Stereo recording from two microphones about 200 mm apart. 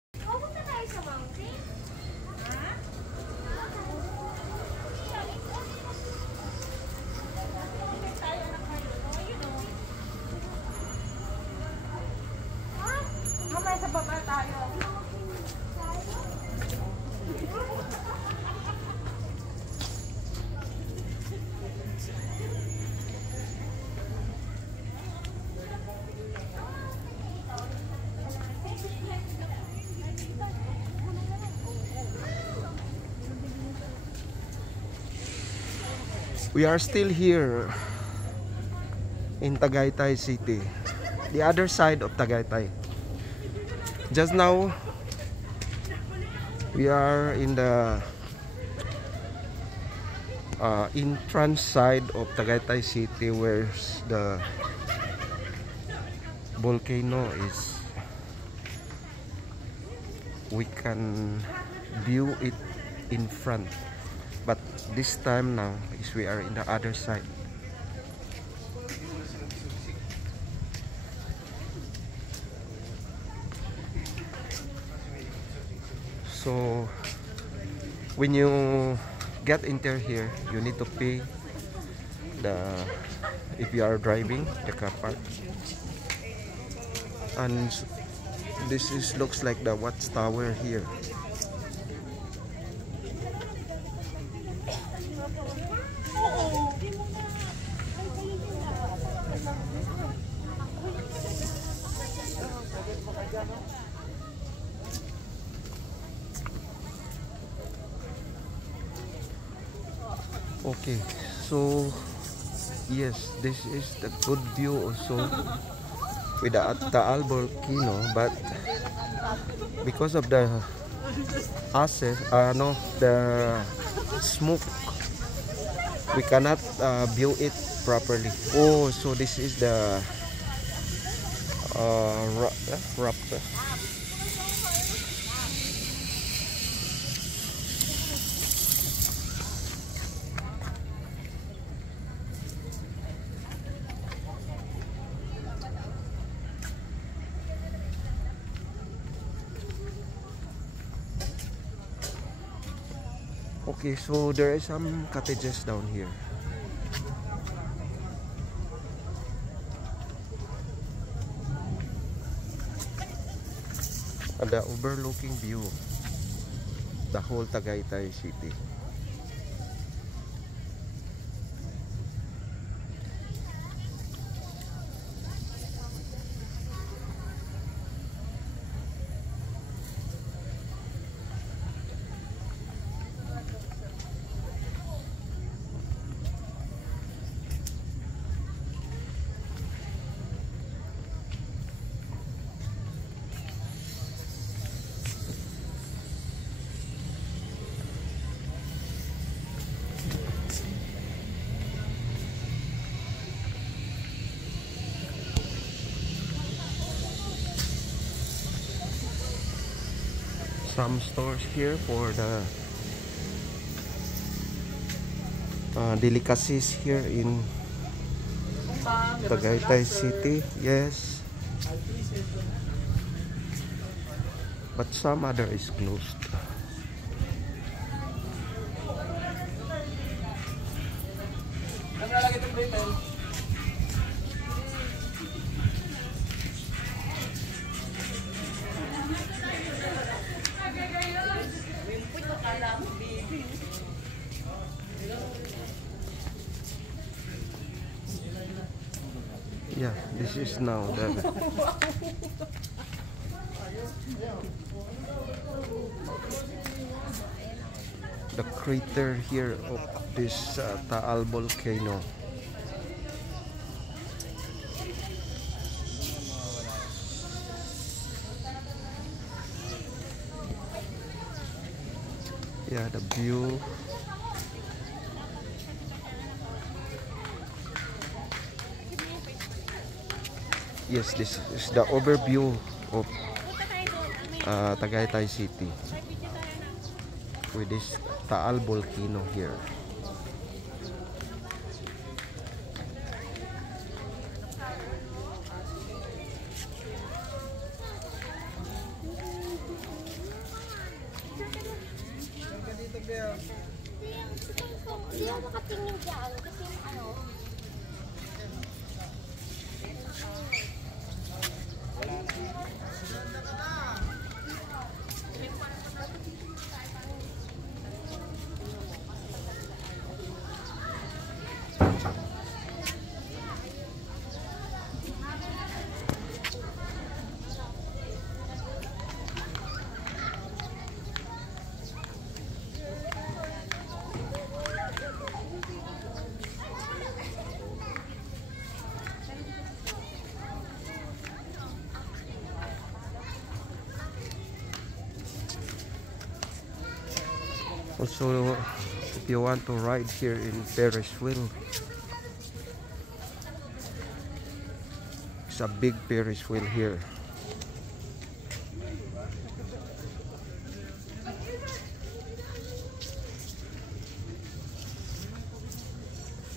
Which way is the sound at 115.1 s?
20° left (ahead or behind).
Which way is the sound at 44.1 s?
Centre (ahead or behind).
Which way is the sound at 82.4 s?
5° left (ahead or behind).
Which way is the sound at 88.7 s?
5° left (ahead or behind).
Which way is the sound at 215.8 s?
5° left (ahead or behind).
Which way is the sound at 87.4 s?
5° left (ahead or behind).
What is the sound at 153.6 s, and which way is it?
Speech, centre (ahead or behind).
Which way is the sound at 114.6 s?
5° left (ahead or behind).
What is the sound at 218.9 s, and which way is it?
Speech, 10° left (ahead or behind).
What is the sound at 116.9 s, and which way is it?
Speech, 5° left (ahead or behind).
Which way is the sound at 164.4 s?
5° left (ahead or behind).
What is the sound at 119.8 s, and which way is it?
Speech, 5° left (ahead or behind).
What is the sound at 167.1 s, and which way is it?
Speech, 5° left (ahead or behind).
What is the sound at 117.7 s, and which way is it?
Speech, 20° left (ahead or behind).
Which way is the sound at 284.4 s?
5° left (ahead or behind).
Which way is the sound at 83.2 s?
10° left (ahead or behind).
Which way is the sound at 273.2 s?
Centre (ahead or behind).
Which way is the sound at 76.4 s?
5° right (ahead or behind).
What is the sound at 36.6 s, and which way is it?
Speech, centre (ahead or behind).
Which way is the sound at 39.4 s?
Centre (ahead or behind).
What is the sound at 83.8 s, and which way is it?
Speech, centre (ahead or behind).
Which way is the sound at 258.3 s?
Centre (ahead or behind).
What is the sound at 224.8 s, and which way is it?
Speech, 10° left (ahead or behind).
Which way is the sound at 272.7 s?
Centre (ahead or behind).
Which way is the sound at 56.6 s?
5° left (ahead or behind).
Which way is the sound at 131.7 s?
5° right (ahead or behind).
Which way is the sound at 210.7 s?
5° left (ahead or behind).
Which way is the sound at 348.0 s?
Centre (ahead or behind).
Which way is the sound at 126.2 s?
Centre (ahead or behind).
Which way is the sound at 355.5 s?
Centre (ahead or behind).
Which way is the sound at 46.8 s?
Centre (ahead or behind).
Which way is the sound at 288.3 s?
5° left (ahead or behind).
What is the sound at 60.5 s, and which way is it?
Speech, 5° left (ahead or behind).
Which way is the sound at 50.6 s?
5° left (ahead or behind).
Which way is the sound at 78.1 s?
5° left (ahead or behind).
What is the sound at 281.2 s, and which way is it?
Speech, centre (ahead or behind).